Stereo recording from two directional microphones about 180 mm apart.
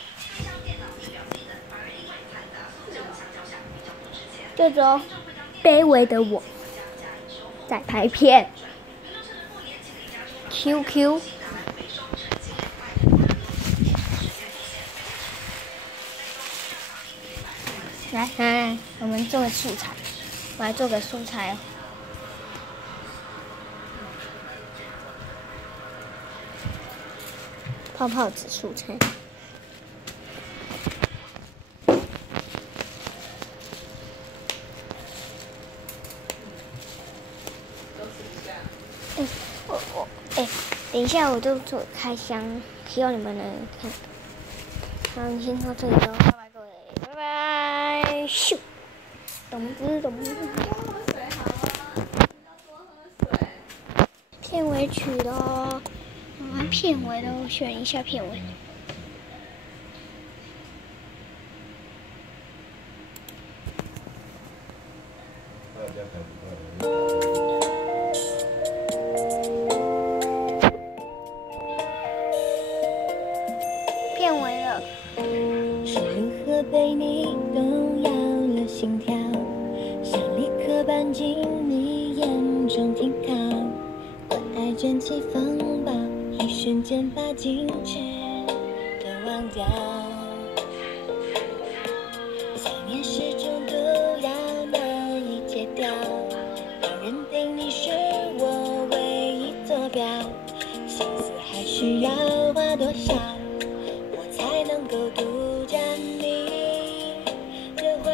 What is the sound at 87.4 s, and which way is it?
Music, 5° left (ahead or behind).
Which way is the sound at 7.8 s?
10° left (ahead or behind).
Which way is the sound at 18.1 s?
5° right (ahead or behind).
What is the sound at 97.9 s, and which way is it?
Music, 5° left (ahead or behind).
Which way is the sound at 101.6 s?
Centre (ahead or behind).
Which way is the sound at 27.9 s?
15° right (ahead or behind).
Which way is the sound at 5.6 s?
15° left (ahead or behind).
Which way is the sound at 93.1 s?
5° left (ahead or behind).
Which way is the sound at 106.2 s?
5° left (ahead or behind).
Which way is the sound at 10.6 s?
5° left (ahead or behind).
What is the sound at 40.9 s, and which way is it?
A woman's voice, 5° right (ahead or behind).